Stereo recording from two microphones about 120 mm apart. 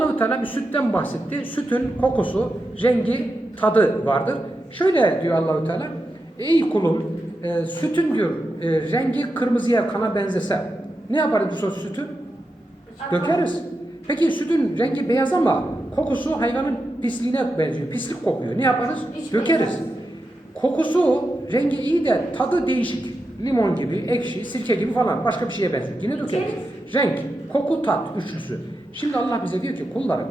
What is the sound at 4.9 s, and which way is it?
A woman's voice, 45° left (ahead or behind).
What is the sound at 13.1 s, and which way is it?
A man's voice, 40° left (ahead or behind).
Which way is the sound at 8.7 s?
15° left (ahead or behind).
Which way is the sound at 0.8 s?
15° left (ahead or behind).